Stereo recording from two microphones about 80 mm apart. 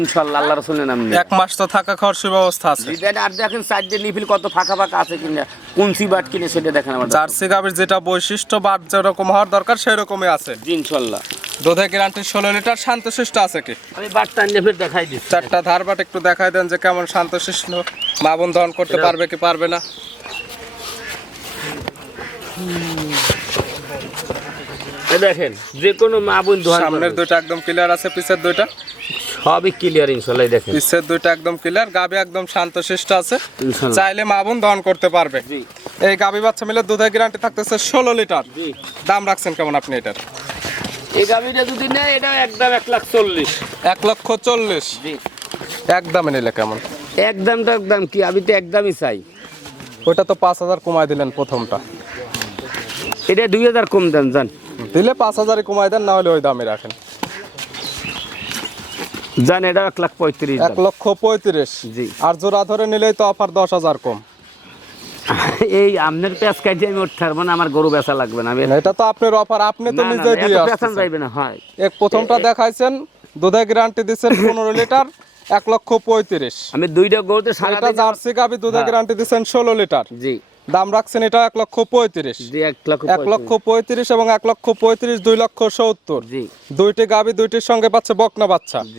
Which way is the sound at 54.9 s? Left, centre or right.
Right.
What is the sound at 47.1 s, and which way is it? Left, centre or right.
Speech, left.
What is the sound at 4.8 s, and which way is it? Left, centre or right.
Speech, centre.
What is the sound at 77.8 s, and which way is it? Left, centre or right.
Speech, right.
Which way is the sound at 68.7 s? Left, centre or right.
Right.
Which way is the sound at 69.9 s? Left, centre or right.
Left.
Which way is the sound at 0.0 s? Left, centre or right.
Left.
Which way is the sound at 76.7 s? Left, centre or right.
Left.